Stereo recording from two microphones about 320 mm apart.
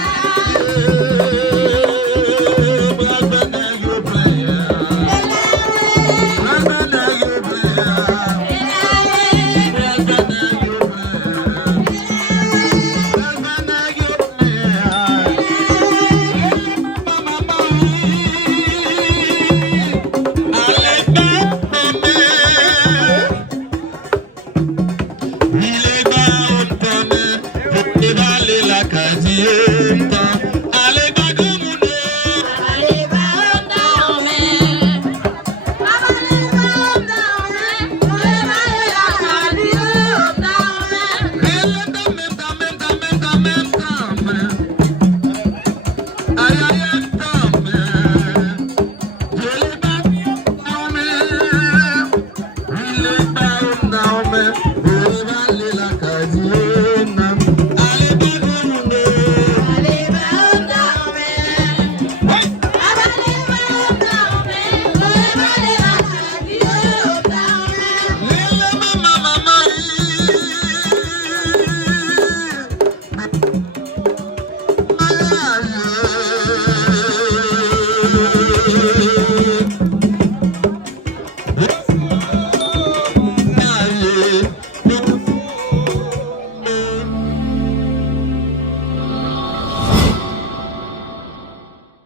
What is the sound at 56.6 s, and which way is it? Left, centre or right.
Music, centre.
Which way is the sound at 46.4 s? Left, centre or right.
Centre.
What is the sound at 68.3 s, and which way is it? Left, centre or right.
Music, left.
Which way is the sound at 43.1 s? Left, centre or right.
Centre.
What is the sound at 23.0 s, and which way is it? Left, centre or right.
Music, right.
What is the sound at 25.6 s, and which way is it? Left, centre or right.
Music, right.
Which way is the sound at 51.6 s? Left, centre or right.
Centre.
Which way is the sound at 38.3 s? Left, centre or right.
Centre.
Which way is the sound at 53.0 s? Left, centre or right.
Centre.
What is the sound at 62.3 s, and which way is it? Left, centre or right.
Music, right.